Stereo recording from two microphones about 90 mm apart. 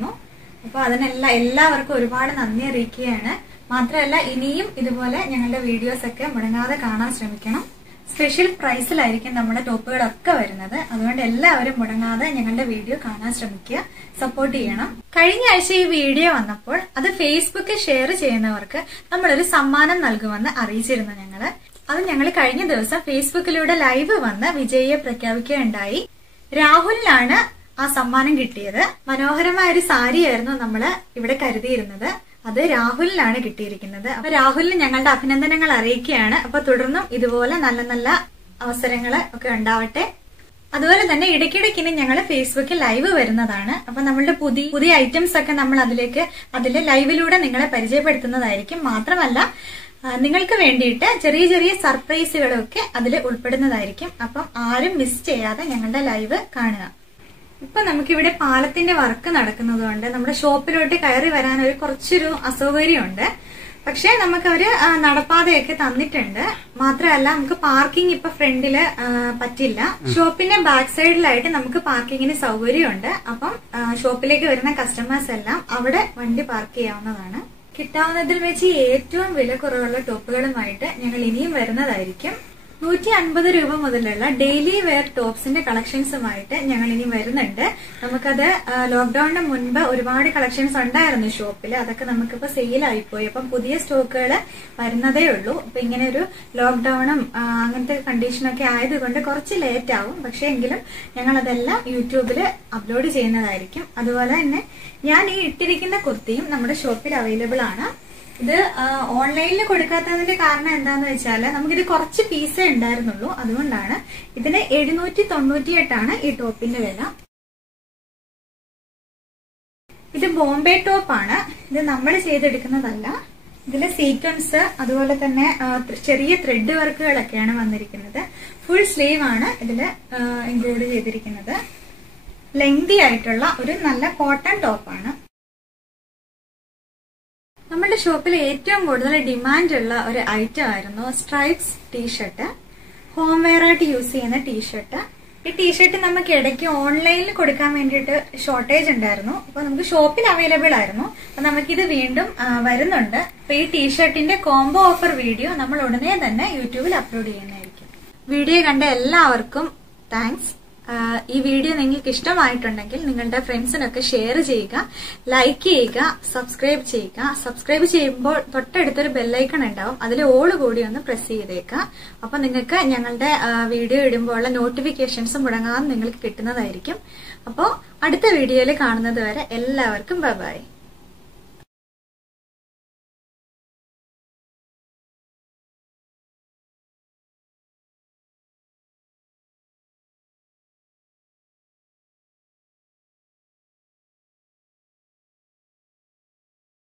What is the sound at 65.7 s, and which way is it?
A woman's voice, 30° right (ahead or behind).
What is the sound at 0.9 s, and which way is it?
A woman's voice, 20° right (ahead or behind).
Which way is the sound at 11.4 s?
5° right (ahead or behind).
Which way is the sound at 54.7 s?
10° left (ahead or behind).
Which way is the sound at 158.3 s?
10° right (ahead or behind).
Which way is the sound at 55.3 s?
5° right (ahead or behind).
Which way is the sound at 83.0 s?
40° right (ahead or behind).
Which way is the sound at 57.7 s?
35° right (ahead or behind).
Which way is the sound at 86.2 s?
35° right (ahead or behind).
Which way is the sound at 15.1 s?
Centre (ahead or behind).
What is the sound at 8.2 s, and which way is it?
A woman's voice, 15° right (ahead or behind).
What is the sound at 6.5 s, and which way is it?
A woman's voice, 15° right (ahead or behind).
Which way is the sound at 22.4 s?
Centre (ahead or behind).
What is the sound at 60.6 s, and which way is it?
A woman's voice, 35° right (ahead or behind).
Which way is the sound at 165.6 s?
15° right (ahead or behind).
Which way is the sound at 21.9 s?
Centre (ahead or behind).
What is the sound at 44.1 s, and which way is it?
A woman's voice, 10° right (ahead or behind).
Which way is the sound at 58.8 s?
45° right (ahead or behind).